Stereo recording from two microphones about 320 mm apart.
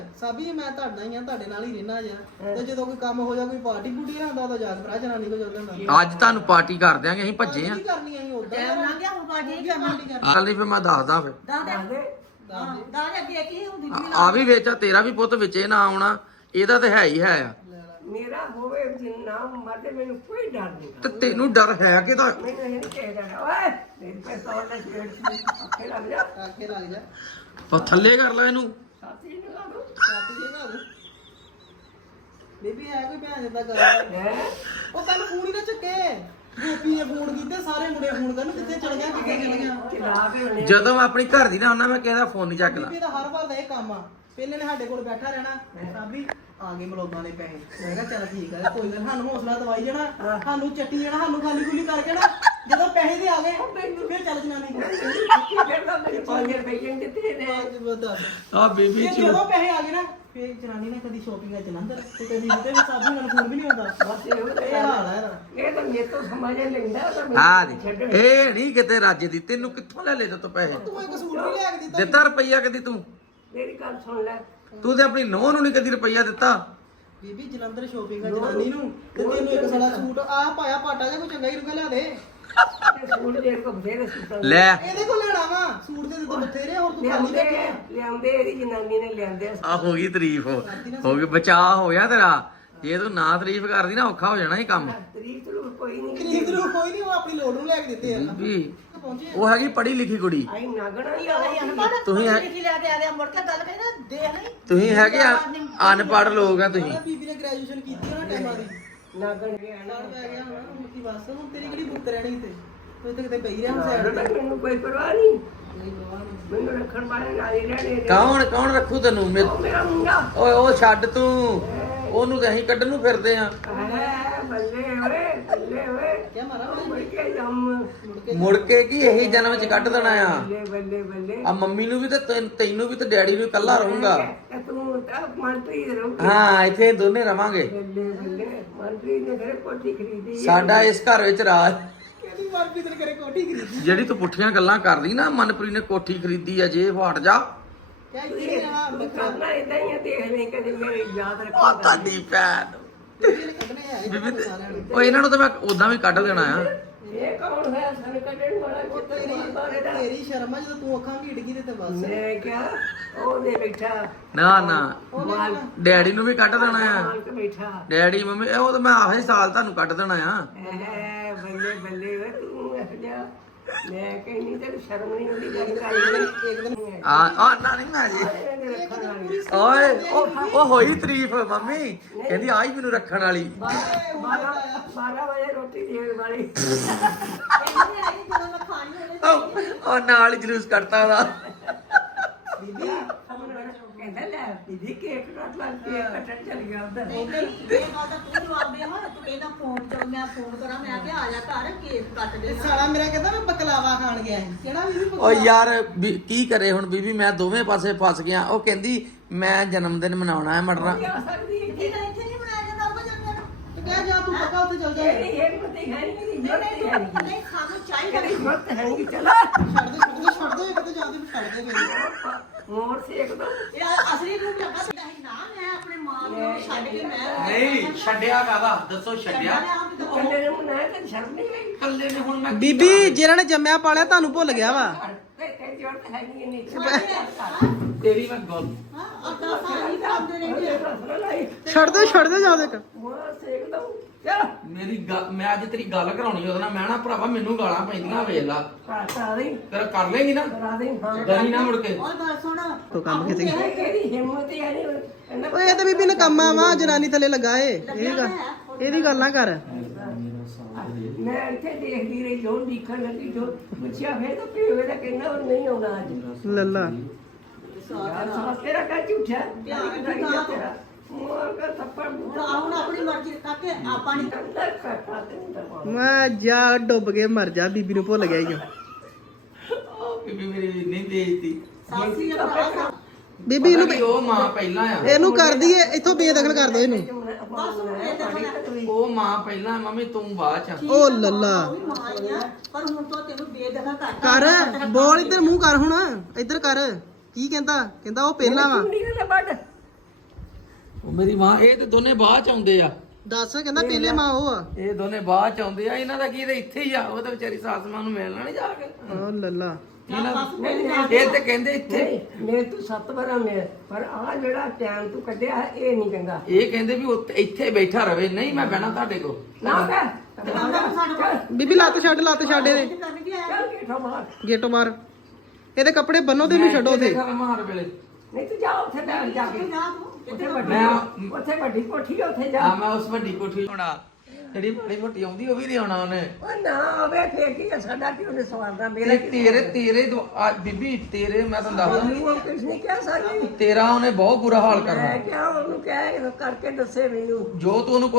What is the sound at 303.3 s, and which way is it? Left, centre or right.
A woman's voice, centre.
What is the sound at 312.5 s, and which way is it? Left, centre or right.
A woman's voice, centre.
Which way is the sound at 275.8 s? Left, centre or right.
Centre.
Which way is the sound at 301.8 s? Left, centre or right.
Centre.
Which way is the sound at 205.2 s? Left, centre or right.
Centre.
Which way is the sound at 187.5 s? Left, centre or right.
Centre.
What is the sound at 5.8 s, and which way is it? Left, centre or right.
Speech, centre.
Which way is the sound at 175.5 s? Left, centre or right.
Centre.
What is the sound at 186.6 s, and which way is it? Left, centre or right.
Speech, centre.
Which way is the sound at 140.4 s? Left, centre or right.
Centre.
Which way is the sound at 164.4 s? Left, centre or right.
Centre.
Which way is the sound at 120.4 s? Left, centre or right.
Centre.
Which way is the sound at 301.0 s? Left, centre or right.
Left.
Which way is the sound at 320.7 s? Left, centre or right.
Centre.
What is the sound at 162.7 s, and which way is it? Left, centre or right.
Neigh, centre.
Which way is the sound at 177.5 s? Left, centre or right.
Centre.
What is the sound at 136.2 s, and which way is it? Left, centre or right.
Speech, centre.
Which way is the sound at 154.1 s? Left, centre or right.
Centre.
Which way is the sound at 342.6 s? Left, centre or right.
Centre.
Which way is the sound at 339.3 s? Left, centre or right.
Centre.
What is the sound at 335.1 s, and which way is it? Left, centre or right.
Speech, centre.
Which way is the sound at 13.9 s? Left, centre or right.
Centre.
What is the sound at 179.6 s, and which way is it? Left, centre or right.
A man's voice, centre.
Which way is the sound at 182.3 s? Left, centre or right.
Centre.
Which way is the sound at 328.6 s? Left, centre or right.
Centre.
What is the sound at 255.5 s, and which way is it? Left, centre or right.
A woman's voice, centre.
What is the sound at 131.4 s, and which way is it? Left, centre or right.
Speech, centre.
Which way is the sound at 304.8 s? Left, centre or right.
Centre.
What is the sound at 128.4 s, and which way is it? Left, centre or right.
Speech, centre.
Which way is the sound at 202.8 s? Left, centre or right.
Right.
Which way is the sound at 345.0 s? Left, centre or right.
Centre.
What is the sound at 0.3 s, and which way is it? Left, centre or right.
Speech, centre.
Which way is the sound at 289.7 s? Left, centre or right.
Centre.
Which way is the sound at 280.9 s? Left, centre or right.
Centre.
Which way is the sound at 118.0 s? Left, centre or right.
Centre.